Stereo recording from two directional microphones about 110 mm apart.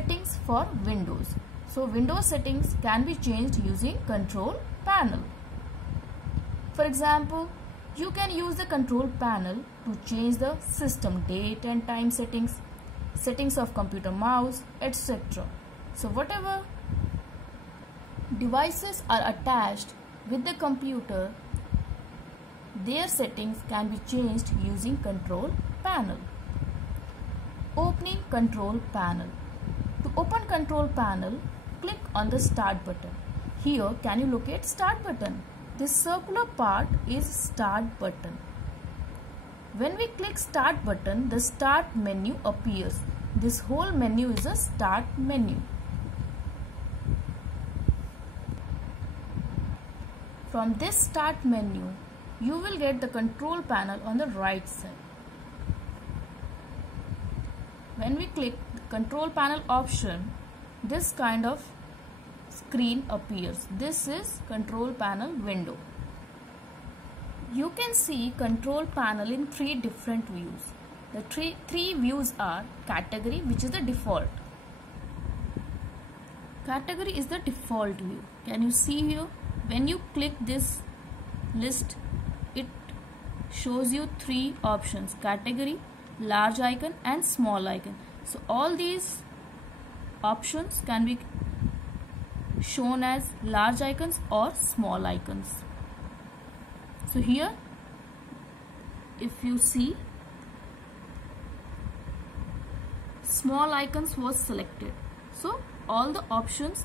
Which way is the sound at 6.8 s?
30° right (ahead or behind).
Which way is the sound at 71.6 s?
15° right (ahead or behind).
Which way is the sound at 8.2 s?
25° right (ahead or behind).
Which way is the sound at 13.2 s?
25° right (ahead or behind).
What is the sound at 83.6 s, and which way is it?
A woman's voice, 5° right (ahead or behind).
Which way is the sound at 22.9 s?
30° right (ahead or behind).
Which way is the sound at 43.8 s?
25° right (ahead or behind).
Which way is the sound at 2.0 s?
25° right (ahead or behind).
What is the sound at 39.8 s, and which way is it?
A woman's voice, 30° right (ahead or behind).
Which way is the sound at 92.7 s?
5° right (ahead or behind).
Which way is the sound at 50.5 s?
25° right (ahead or behind).